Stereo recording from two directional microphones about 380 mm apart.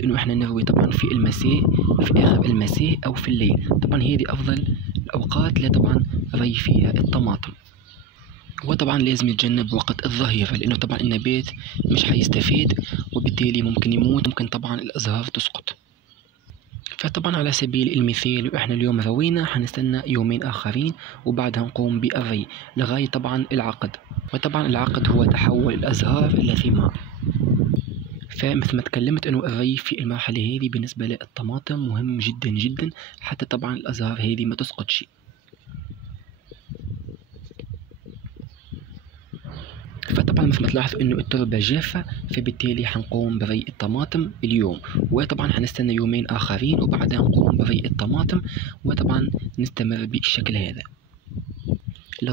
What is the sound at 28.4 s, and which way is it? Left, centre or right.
Speech, left.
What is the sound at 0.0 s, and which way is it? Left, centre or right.
Speech, left.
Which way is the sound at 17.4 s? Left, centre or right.
Left.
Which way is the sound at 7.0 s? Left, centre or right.
Left.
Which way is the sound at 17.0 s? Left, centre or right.
Left.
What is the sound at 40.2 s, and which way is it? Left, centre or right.
Speech, left.